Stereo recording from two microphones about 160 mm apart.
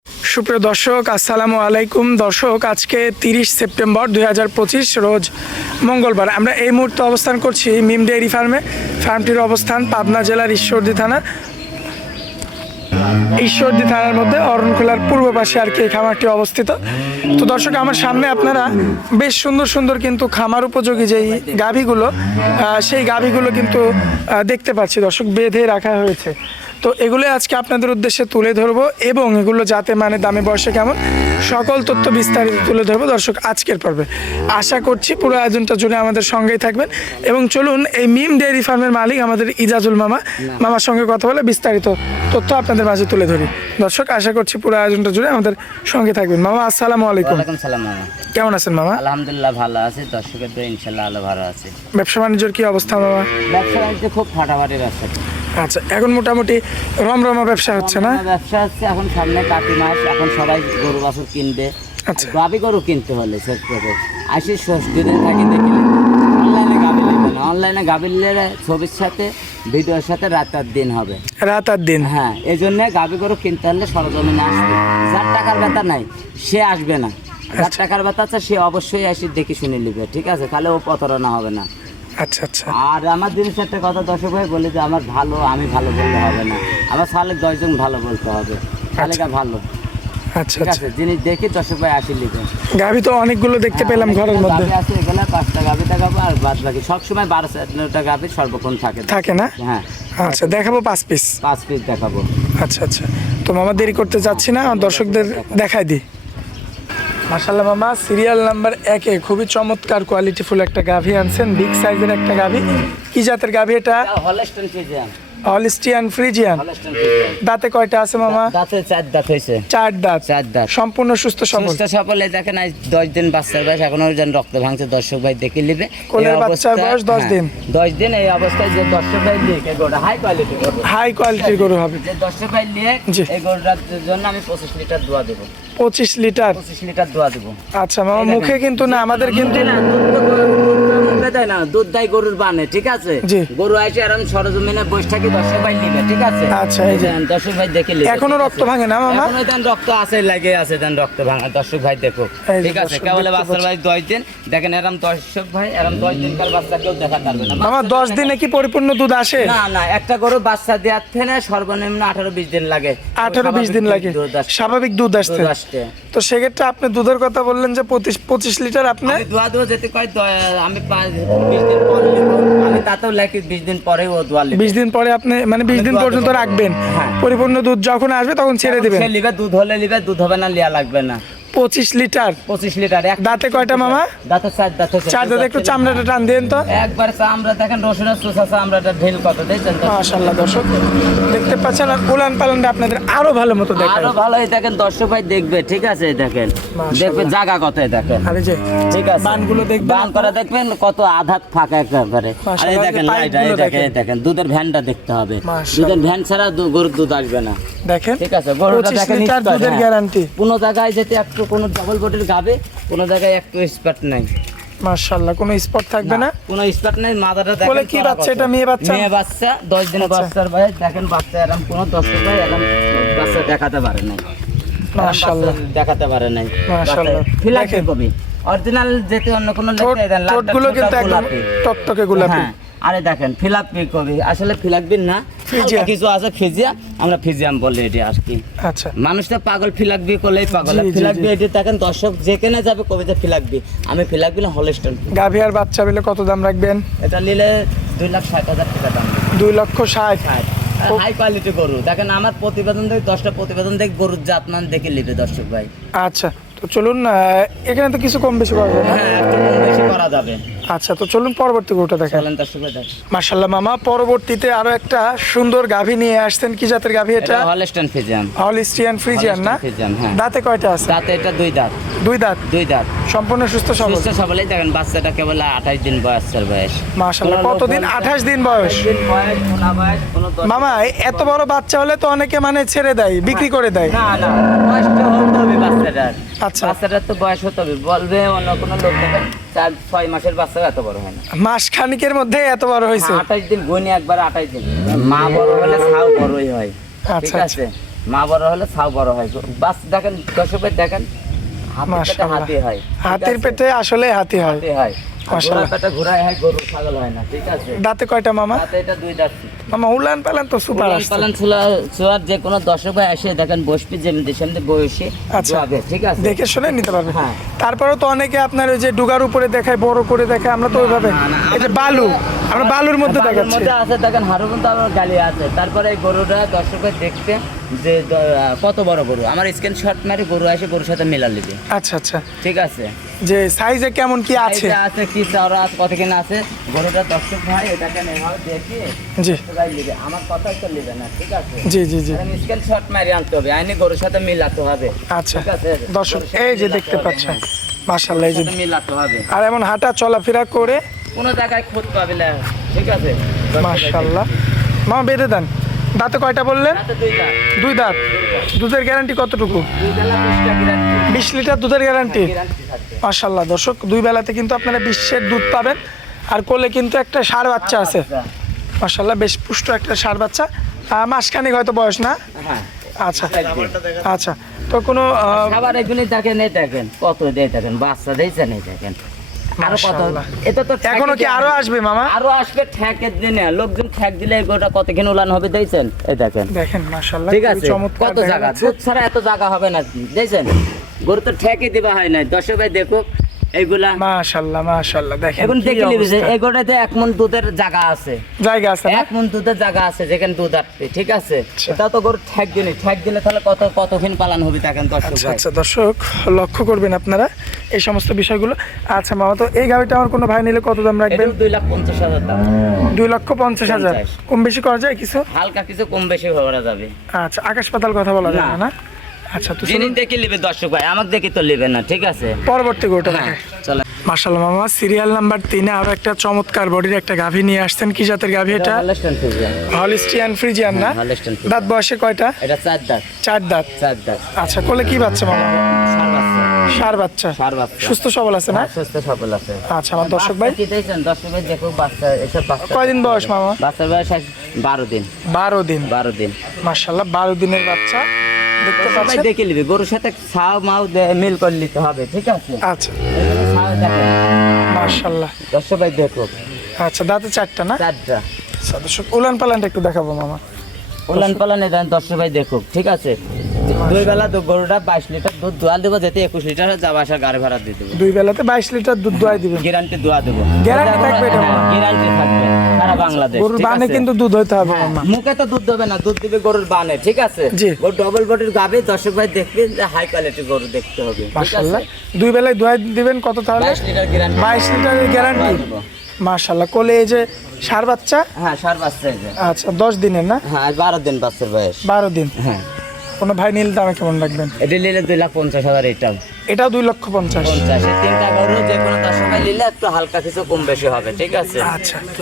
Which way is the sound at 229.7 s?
Centre (ahead or behind).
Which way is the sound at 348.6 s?
90° right.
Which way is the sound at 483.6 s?
35° right (ahead or behind).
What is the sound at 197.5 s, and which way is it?
Speech, 25° right (ahead or behind).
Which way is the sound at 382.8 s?
45° right (ahead or behind).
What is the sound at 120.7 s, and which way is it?
Speech, centre (ahead or behind).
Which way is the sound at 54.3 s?
45° right (ahead or behind).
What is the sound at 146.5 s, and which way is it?
Speech, 5° right (ahead or behind).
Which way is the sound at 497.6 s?
70° right (ahead or behind).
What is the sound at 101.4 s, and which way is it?
Speech, 30° right (ahead or behind).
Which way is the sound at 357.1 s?
90° right.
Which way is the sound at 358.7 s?
5° right (ahead or behind).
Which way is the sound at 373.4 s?
75° right (ahead or behind).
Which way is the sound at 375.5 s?
60° right (ahead or behind).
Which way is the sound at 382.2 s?
45° right (ahead or behind).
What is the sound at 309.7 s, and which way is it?
Speech, 5° left (ahead or behind).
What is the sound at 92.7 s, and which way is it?
Speech, 20° right (ahead or behind).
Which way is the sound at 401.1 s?
35° right (ahead or behind).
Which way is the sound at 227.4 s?
5° right (ahead or behind).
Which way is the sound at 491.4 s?
40° right (ahead or behind).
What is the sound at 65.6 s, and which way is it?
Vehicle, 10° right (ahead or behind).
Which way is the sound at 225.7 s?
35° right (ahead or behind).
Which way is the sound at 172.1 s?
15° right (ahead or behind).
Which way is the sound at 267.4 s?
90° right.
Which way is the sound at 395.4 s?
55° right (ahead or behind).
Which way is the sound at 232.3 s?
15° right (ahead or behind).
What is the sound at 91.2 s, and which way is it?
Speech, 40° right (ahead or behind).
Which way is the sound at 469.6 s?
55° right (ahead or behind).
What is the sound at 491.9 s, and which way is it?
Speech, 5° right (ahead or behind).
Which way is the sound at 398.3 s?
10° right (ahead or behind).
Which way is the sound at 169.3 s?
55° right (ahead or behind).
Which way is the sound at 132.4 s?
20° right (ahead or behind).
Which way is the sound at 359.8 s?
90° right.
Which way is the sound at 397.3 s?
55° right (ahead or behind).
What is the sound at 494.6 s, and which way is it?
Speech, 80° right.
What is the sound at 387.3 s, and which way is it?
Speech, 80° right.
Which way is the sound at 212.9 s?
60° right (ahead or behind).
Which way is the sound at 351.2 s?
90° right.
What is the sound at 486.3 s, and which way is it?
A man's voice, 10° right (ahead or behind).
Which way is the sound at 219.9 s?
45° right (ahead or behind).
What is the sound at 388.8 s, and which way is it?
Speech, 50° right (ahead or behind).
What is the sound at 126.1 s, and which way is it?
Speech, centre (ahead or behind).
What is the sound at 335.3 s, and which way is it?
Speech, 80° right.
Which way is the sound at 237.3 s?
70° right (ahead or behind).